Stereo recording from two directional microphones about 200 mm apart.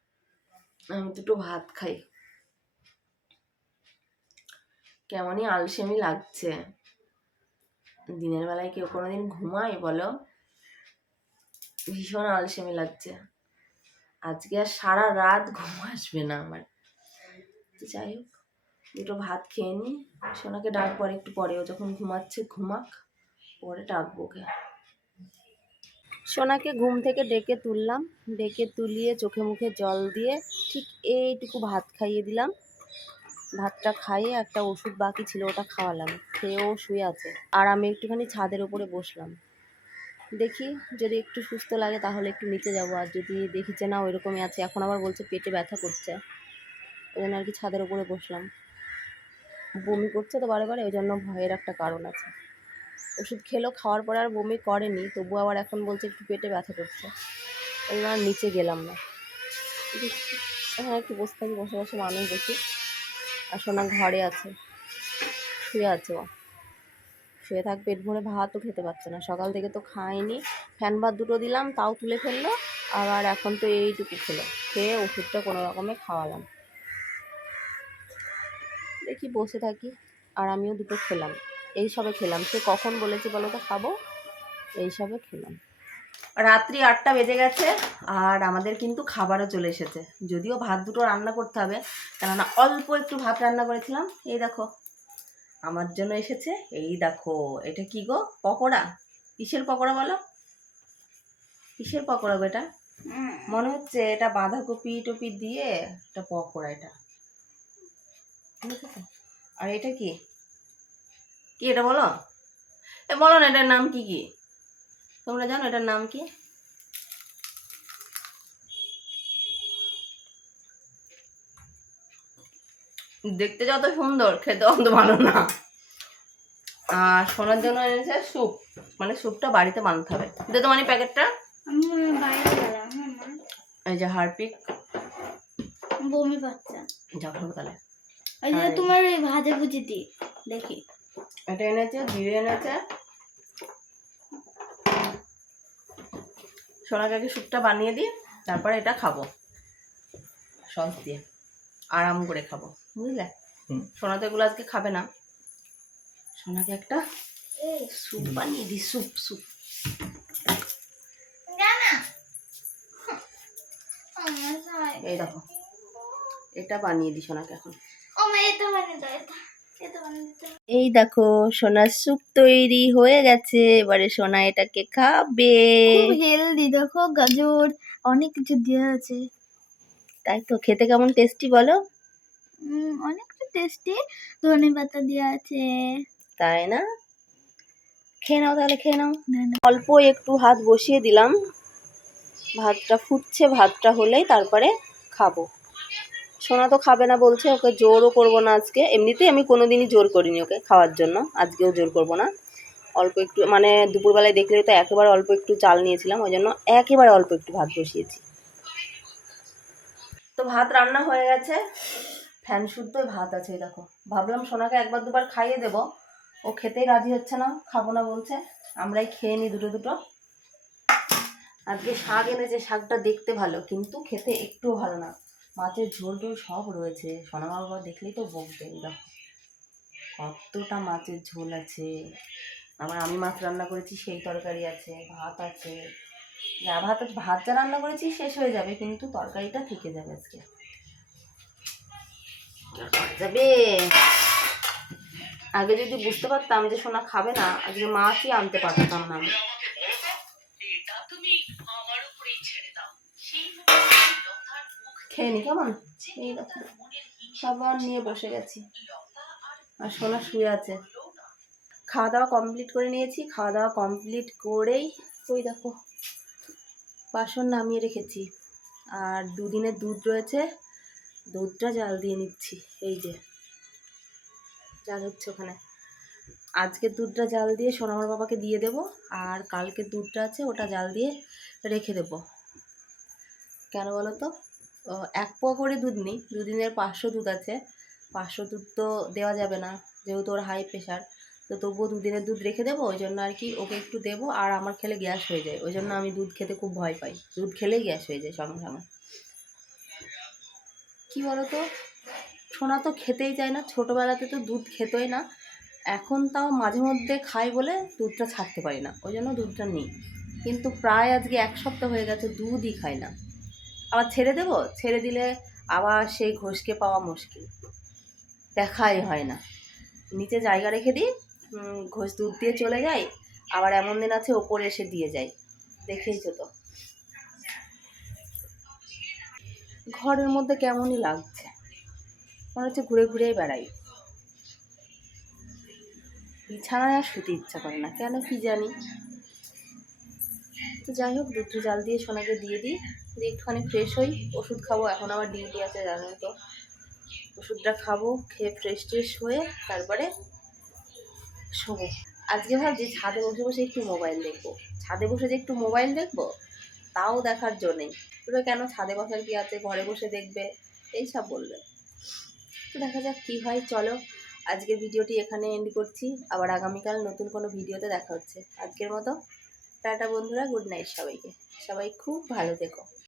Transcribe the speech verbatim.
আমি দুটো ভাত খাই। কেমনই আলসেমি লাগছে। দিনের বেলায় কেউ কোনোদিন ঘুমায় বলো? ভীষণ আলসেমি লাগছে। আজকে আর সারা রাত ঘুম আসবে না আমার। তো যাই হোক, দুটো ভাত খেয়ে নিই। সোনাকে ডাকবো আর একটু পরেও, যখন ঘুমাচ্ছে ঘুমাক, পরে ডাকবো ওকে। সোনাকে ঘুম থেকে ডেকে তুললাম, ডেকে তুলিয়ে চোখে মুখে জল দিয়ে ঠিক এইটুকু ভাত খাইয়ে দিলাম। ভাতটা খাইয়ে একটা ওষুধ বাকি ছিল, ওটা খাওয়ালাম, খেয়েও শুয়ে আছে। আর আমি একটুখানি ছাদের উপরে বসলাম। দেখি যদি একটু সুস্থ লাগে তাহলে একটু নিচে যাব, আর যদি দেখি যে না ওই রকমই আছে, এখন আবার বলছে পেটে ব্যথা করছে, ওই জন্য আর কি ছাদের উপরে বসলাম। বমি করছে তো বারে বারে, ওই জন্য ভয়ের একটা কারণ আছে। ওষুধ খেলো, খাওয়ার পরে আর বমি করেনি, তবু আবার এখন বলছে একটু পেটে ব্যথা করছে, ওই জন্য আর নিচে গেলাম না। হ্যাঁ, একটু বসে থাকি, বসে বসে মানুষ দেখি। আর সোনা ঘরে আছে, শুয়ে আছে। ও শুয়ে থাক, পেট ভরে ভাতও খেতে পারছে না, সকাল থেকে তো খায়নি। ফ্যান ভাত দুটো দিলাম, তাও তুলে ফেললো। আবার এখন তো এইটুকু খেলো, খেয়ে ওষুধটা কোনো রকমে খাওয়ালাম। দেখি বসে থাকি, আর আমিও দুটো খেলাম। এই সবে খেলাম, সে কখন বলেছি বলো তো খাবো, এই সবে খেলাম। রাত্রি আটটা বেজে গেছে, আর আমাদের কিন্তু খাবারও চলে এসেছে। যদিও ভাত দুটো রান্না করতে হবে, কেননা অল্প একটু ভাত রান্না করেছিলাম। এই দেখো আমার জন্য এসেছে, এই দেখো এটা কি গো, পকোড়া। কিসের পকোড়া বলো? কিসের পকোড়া গো এটা? মনে হচ্ছে এটা বাঁধাকপি টপি দিয়ে এটা পকোড়া, এটা আর এটা কি কি এটা বলো, এ বলো না এটার নাম কি? কি তোমরা জানো এটার নাম কি? দেখতে যত সুন্দর, খেতে অত ভালো না। আর সোনার জন্য এনেছে স্যুপ, মানে স্যুপটা বাড়িতে বানাতে হবে। দে তো মানে প্যাকেটটা। এই যে হারপিক, বমি পাচ্ছে, যাবো তাহলে। এই যে তোমার এই ভাজা ভুজিটি দেখি, এটা এনেছে, জিরে এনেছে। সোনাকে আগে স্যুপটা বানিয়ে দিই, তারপরে এটা খাবো সস দিয়ে, আরাম করে খাবো, বুঝলে? সোনা তো এগুলো আজকে খাবে না। সোনাকে একটা স্যুপ বানিয়ে দিই, স্যুপ স্যুপ এই দেখো, এটা বানিয়ে দিই সোনাকে এখন। এই দেখো সোনার স্যুপ তৈরি হয়ে গেছে, এবারে সোনা এটাকে খাবে। খুব হেলদি, দেখো গাজর অনেক কিছু দেওয়া আছে। তাই তো, খেতে কেমন টেস্টি বলো? অনেকটা টেস্টি, ধনে পাতা দেওয়া আছে, তাই না? খেয়ে নাও তাহলে, খেয়ে নাও। অল্প একটু ভাত বসিয়ে দিলাম, ভাতটা ফুটছে, ভাতটা হলেই তারপরে খাবো। সোনা তো খাবে না বলছে, ওকে জোরও করবো না আজকে। এমনিতেই আমি কোনো দিনই জোর করিনি ওকে খাওয়ার জন্য, আজকেও জোর করবো না। অল্প একটু মানে দুপুরবেলায় দেখলে তো একেবারে অল্প একটু চাল নিয়েছিলাম, ওই জন্য একেবারে অল্প একটু ভাত বসিয়েছি। তো ভাত রান্না হয়ে গেছে, ফ্যান শুদ্ধ ভাত আছে দেখো। ভাবলাম সোনাকে একবার দুবার খাইয়ে দেবো, ও খেতেই রাজি হচ্ছে না, খাবো না বলছে। আমরাই খেয়ে নিই দুটো দুটো। আজকে শাক এনেছে, শাকটা দেখতে ভালো কিন্তু খেতে একটুও ভালো না। মাছের ঝোল টোল সব রয়েছে, সোনা বাবা দেখলেই তো বকবে। দেখো কতটা মাছের ঝোল আছে, আবার আমি মাছ রান্না করেছি সেই তরকারি আছে, ভাত আছে। যা ভাত ভাত যা রান্না করেছি শেষ হয়ে যাবে, কিন্তু তরকারিটা থেকে যাবে আজকে যাবে। আগে যদি বুঝতে পারতাম যে সোনা খাবে না, আজকে মাছই আনতে পারতাম না। খেয়ে নি কেমন, এই দেখো সাবান নিয়ে বসে গেছি, আর সোনা শুয়ে আছে। খাওয়া দাওয়া কমপ্লিট করে নিয়েছি, খাওয়া দাওয়া কমপ্লিট করেই ওই দেখো বাসন নামিয়ে রেখেছি। আর দুদিনের দুধ রয়েছে, দুধটা জাল দিয়ে নিচ্ছি। এই যে জাল হচ্ছে ওখানে। আজকে দুধটা জাল দিয়ে সোনামার বাবাকে দিয়ে দেব, আর কালকে দুধটা আছে ওটা জাল দিয়ে রেখে দেব। কেন বলো তো, এক পোয়া করে দুধ নিই, দুদিনের পাঁচশো দুধ আছে। পাঁচশো দুধ তো দেওয়া যাবে না যেহেতু ওর হাই প্রেশার, তো তবুও দুদিনের দুধ রেখে দেবো। ওই জন্য আর কি ওকে একটু দেবো, আর আমার খেলে গ্যাস হয়ে যায়, ওই জন্য আমি দুধ খেতে খুব ভয় পাই। দুধ খেলেই গ্যাস হয়ে যায় সঙ্গে সঙ্গে। কী বলো তো, সোনা তো খেতেই চায় না, ছোটোবেলাতে তো দুধ খেতোই না, এখন তাও মাঝে মধ্যে খাই বলে দুধটা ছাড়তে পারি না, ওই জন্য দুধটা নিই। কিন্তু প্রায় আজকে এক সপ্তাহ হয়ে গেছে দুধই খাই না। আবার ছেড়ে দেবো, ছেড়ে দিলে আবার সেই ঘষকে পাওয়া মুশকিল, দেখাই হয় না। নিচে জায়গা রেখে দিই, ঘষ দুধ দিয়ে চলে যায়, আবার এমন দিন আছে ওপরে এসে দিয়ে যায়, দেখেইছো তো। ঘরের মধ্যে কেমনই লাগছে, মনে হচ্ছে ঘুরে ঘুরেই বেড়াই। বিছানায় আর শুতে ইচ্ছা করে না, কেন কি জানি। তো যাই হোক, দুধটা জাল দিয়ে সোনাকে দিয়ে দিই, একটুখানি ফ্রেশ হই। ওষুধ খাবো, এখন আবার ডিউটি আছে জানো তো। ওষুধটা খাবো, খেয়ে ফ্রেশ ট্রেশ হয়ে তারপরে শোবো। আজকে ভাবছি ছাদে বসে বসে একটু মোবাইল দেখবো, ছাদে বসে যে একটু মোবাইল দেখবো তাও দেখার জন্যেই। তবে কেন, ছাদে বসার কি আছে, ঘরে বসে দেখবে এইসব বলবে। তো দেখা যাক কী হয়। চলো আজকের ভিডিওটি এখানে এন্ড করছি, আবার আগামীকাল নতুন কোনো ভিডিওতে দেখা হচ্ছে। আজকের মতো টাটা বন্ধুরা, গুড নাইট সবাইকে। সবাই খুব ভালো থেকো।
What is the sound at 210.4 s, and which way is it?
Speech, 10° right (ahead or behind).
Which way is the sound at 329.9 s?
5° right (ahead or behind).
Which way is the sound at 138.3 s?
30° left (ahead or behind).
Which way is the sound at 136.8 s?
5° right (ahead or behind).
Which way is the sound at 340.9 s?
Centre (ahead or behind).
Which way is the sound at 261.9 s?
5° right (ahead or behind).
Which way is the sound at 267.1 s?
5° right (ahead or behind).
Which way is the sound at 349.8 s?
Centre (ahead or behind).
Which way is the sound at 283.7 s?
Centre (ahead or behind).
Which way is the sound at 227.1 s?
15° right (ahead or behind).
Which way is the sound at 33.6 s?
10° right (ahead or behind).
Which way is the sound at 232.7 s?
10° right (ahead or behind).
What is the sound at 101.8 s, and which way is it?
Speech, 10° right (ahead or behind).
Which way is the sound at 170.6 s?
Centre (ahead or behind).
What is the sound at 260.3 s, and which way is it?
Speech, 10° right (ahead or behind).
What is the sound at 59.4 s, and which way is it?
Dental drill, 50° left (ahead or behind).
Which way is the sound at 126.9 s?
5° right (ahead or behind).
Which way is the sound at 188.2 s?
10° left (ahead or behind).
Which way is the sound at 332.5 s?
Centre (ahead or behind).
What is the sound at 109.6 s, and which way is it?
Speech, 5° right (ahead or behind).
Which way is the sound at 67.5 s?
5° right (ahead or behind).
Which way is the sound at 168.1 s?
45° right (ahead or behind).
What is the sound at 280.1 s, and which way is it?
Speech, centre (ahead or behind).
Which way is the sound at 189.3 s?
5° left (ahead or behind).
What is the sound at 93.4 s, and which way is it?
Speech, 5° right (ahead or behind).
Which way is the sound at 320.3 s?
Centre (ahead or behind).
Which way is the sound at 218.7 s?
10° right (ahead or behind).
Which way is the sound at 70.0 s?
5° right (ahead or behind).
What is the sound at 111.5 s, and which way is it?
A woman's voice, 10° right (ahead or behind).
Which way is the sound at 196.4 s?
5° left (ahead or behind).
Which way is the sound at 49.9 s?
Centre (ahead or behind).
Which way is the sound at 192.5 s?
Centre (ahead or behind).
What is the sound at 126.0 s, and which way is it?
Tick-tock, centre (ahead or behind).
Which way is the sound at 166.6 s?
5° right (ahead or behind).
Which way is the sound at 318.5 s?
Centre (ahead or behind).